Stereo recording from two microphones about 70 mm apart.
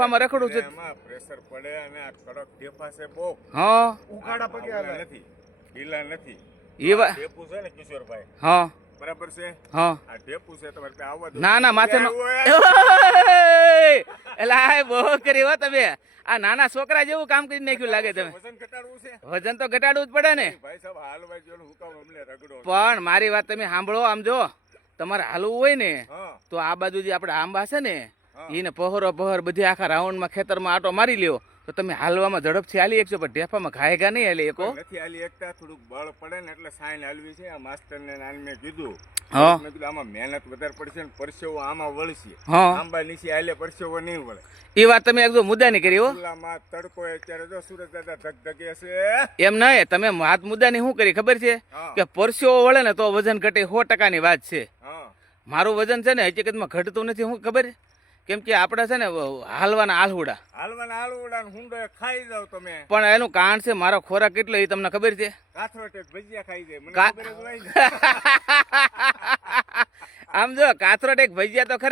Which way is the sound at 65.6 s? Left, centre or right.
Left.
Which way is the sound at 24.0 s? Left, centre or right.
Right.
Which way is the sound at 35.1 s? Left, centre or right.
Left.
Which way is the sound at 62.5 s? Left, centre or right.
Left.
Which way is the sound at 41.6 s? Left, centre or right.
Left.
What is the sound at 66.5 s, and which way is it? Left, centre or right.
A man's voice, left.